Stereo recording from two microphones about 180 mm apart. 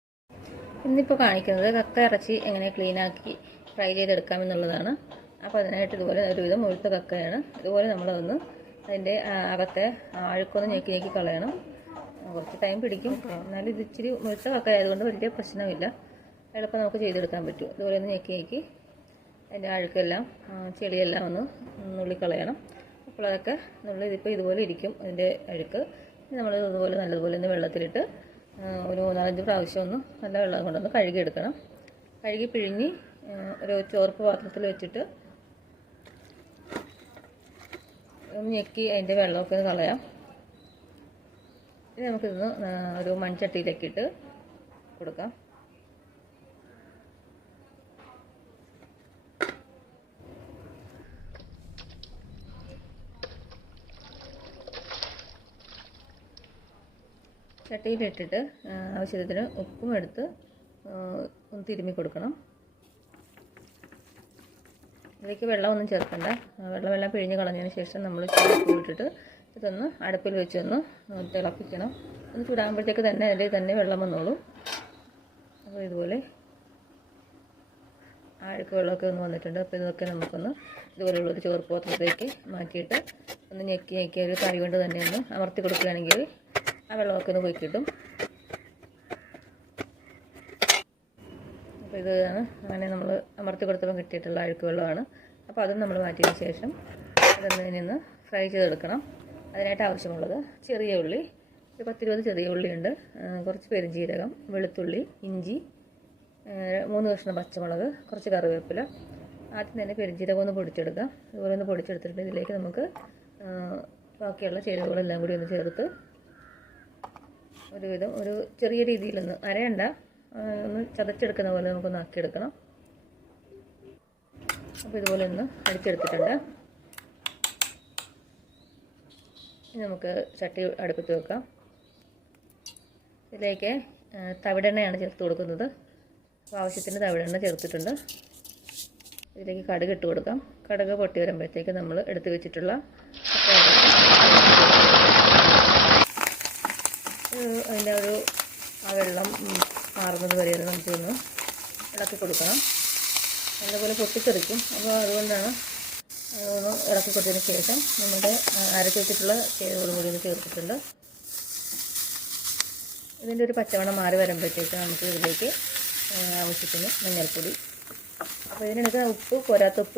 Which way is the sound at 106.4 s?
15° left (ahead or behind).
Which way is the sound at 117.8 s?
15° left (ahead or behind).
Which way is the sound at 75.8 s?
15° left (ahead or behind).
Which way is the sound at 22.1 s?
10° left (ahead or behind).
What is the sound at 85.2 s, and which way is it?
A woman's voice, 15° left (ahead or behind).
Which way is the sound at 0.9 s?
20° left (ahead or behind).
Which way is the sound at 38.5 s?
15° left (ahead or behind).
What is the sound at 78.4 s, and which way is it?
A woman's voice, 15° left (ahead or behind).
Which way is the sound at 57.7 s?
15° left (ahead or behind).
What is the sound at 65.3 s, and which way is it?
A woman's voice, 15° left (ahead or behind).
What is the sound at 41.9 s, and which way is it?
A woman's voice, 15° left (ahead or behind).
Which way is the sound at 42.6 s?
15° left (ahead or behind).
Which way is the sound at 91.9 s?
15° left (ahead or behind).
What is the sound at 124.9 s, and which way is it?
A woman's voice, 15° left (ahead or behind).